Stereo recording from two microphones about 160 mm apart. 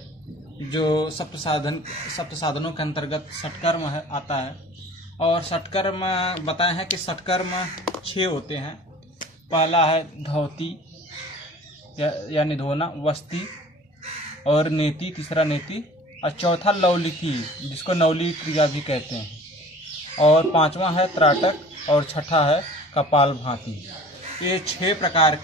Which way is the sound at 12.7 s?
35° left (ahead or behind).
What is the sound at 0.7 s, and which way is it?
Speech, 30° left (ahead or behind).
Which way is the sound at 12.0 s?
35° left (ahead or behind).